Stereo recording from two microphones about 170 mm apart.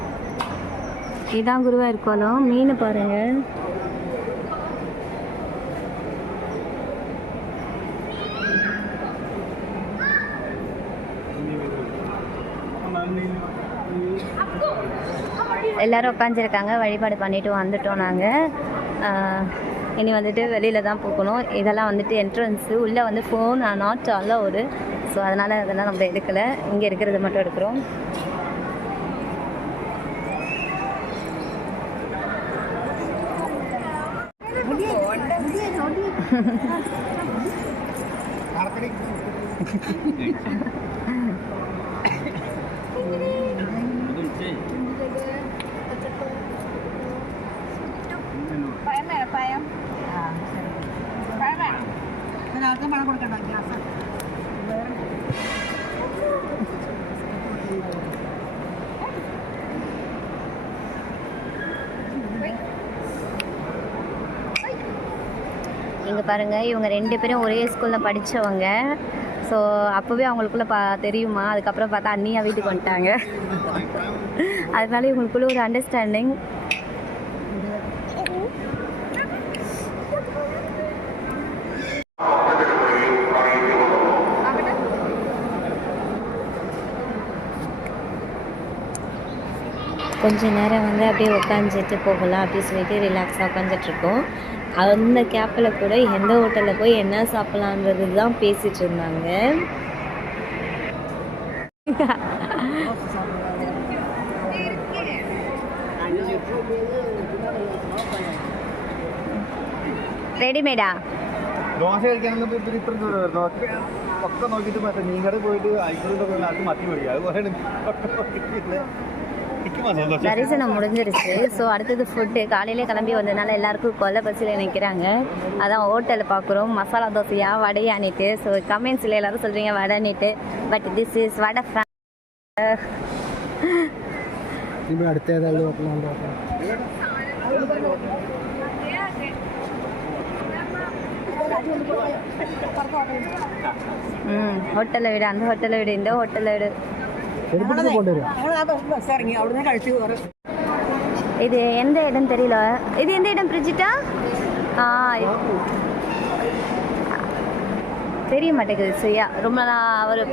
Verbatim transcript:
இதான் குருவாயூர் குளம். மீன் பாருங்கள். எல்லோரும் உட்காந்துருக்காங்க. வழிபாடு பண்ணிவிட்டு வந்துட்டோம் நாங்கள். இனி வந்துட்டு வெளியில் தான் போகணும். இதெல்லாம் வந்துட்டு என்ட்ரன்ஸு. உள்ளே வந்து ஃபோன் நாட் அலோவ்டு. ஸோ அதனால் அதெல்லாம் நம்ம எடுக்கலை. இங்கே இருக்கிறது மட்டும் எடுக்கிறோம். இங்கே பாருங்கள், இவங்க ரெண்டு பேரும் ஒரே ஸ்கூலில் படித்தவங்க. ஸோ அப்போவே அவங்களுக்குள்ளே பா தெரியுமா. அதுக்கப்புறம் பார்த்தா அண்ணியாக வீட்டுக்கு வந்துட்டாங்க. அதனால இவங்களுக்குள்ள ஒரு அண்டர்ஸ்டாண்டிங். கொஞ்சம் நேரம் வந்து அப்படியே உட்காந்துட்டு போகலாம் அப்படின்னு சொல்லிட்டு ரிலாக்ஸாக உட்காந்துட்ருக்கோம். அந்த கேப்பில் கூட எந்த ஹோட்டலில் போய் என்ன சாப்பிட்லான்றது தான் பேசிகிட்டு இருந்தாங்க. ரெடிமேடா ദോശ കഴിക്കാനൊന്നും ഇപ്പം ഇത്ര ദൂരം ഒക്കെ നോക്കിയിട്ട് മറ്റേ നീങ്ങടെ പോയിട്ട് ആയിക്കോട്ടെ അത് മത്തി മേടിക്കുക. അതുപോലെ தரிசனம் முடிஞ்சிருச்சு. ஸோ அடுத்தது ஃபுட்டு. காலையிலே கிளம்பி வந்ததுனால எல்லாருக்கும் கொல்லை பசியில் நிற்கிறாங்க. அதான் ஹோட்டலில் பார்க்குறோம். மசாலா தோசையா வடையானிட்டு. ஸோ கமெண்ட்ஸில் எல்லோரும் சொல்கிறீங்க வடைன்னிட்டு. பட் திஸ் இஸ் வடை. அடுத்த ஏதாவது ம் ஹோட்டலை விட அந்த ஹோட்டலை விட இந்த ஹோட்டலை விட இது எந்த இடம் தெரியல. இது எந்த இடம் பிரிட்ஜிட்டா? ஆ தெரிய மாட்டேங்குது. சரியா ரொம்ப நான் அவர்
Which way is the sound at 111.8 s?
25° right (ahead or behind).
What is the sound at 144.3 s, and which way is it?
A woman's voice, 15° left (ahead or behind).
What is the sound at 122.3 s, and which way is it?
Speech, 10° left (ahead or behind).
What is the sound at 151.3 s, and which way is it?
A woman's voice, 10° left (ahead or behind).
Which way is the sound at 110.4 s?
10° left (ahead or behind).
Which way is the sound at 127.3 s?
25° left (ahead or behind).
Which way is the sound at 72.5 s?
20° left (ahead or behind).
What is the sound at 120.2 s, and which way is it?
A woman's voice, 15° left (ahead or behind).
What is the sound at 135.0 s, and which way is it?
Speech, 90° left.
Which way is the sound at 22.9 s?
5° left (ahead or behind).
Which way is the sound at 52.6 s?
35° right (ahead or behind).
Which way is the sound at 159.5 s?
25° left (ahead or behind).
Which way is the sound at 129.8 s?
20° left (ahead or behind).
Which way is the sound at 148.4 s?
20° left (ahead or behind).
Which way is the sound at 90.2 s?
Centre (ahead or behind).